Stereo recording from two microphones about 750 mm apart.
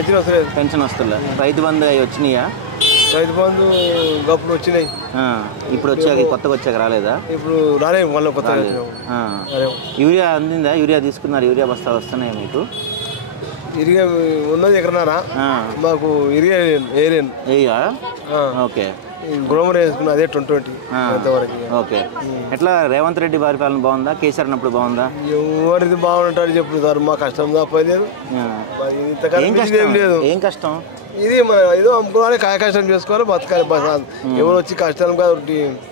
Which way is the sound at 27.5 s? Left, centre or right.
Left.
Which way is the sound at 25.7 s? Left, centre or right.
Left.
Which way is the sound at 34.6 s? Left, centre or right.
Left.